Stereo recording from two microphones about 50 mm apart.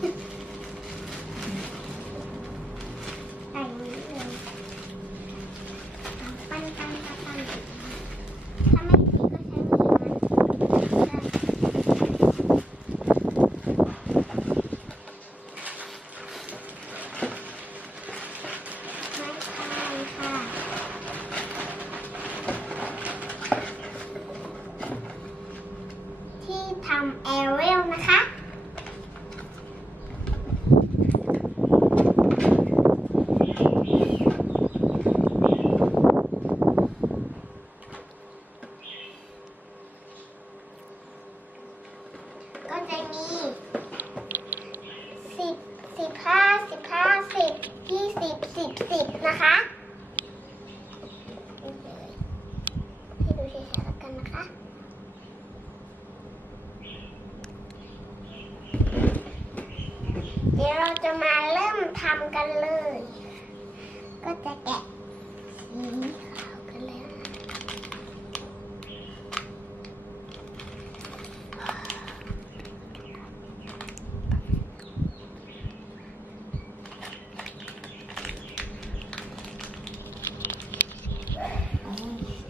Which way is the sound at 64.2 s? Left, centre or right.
Right.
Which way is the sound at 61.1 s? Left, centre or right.
Centre.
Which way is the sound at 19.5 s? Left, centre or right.
Right.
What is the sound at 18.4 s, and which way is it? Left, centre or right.
Ratchet, right.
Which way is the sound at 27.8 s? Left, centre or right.
Centre.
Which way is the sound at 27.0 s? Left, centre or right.
Centre.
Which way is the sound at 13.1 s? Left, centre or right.
Right.